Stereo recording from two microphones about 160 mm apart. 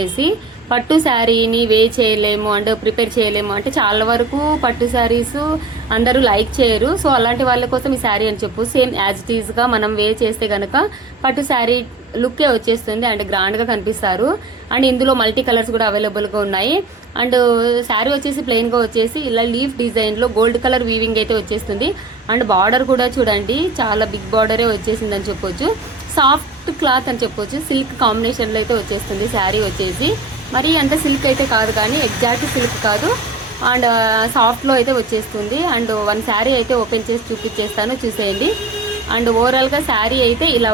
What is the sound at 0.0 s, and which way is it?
A woman's voice, 25° right (ahead or behind).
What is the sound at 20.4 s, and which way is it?
A woman's voice, 25° right (ahead or behind).